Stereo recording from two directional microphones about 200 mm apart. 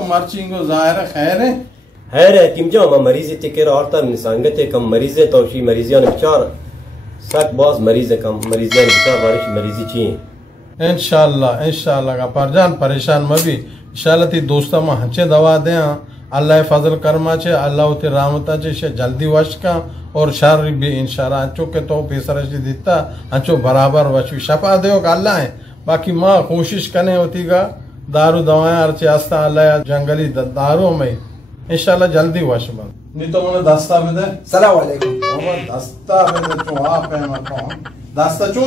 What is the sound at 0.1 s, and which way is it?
A man's voice, 15° right (ahead or behind).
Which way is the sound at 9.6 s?
15° right (ahead or behind).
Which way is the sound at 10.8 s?
Centre (ahead or behind).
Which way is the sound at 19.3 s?
Centre (ahead or behind).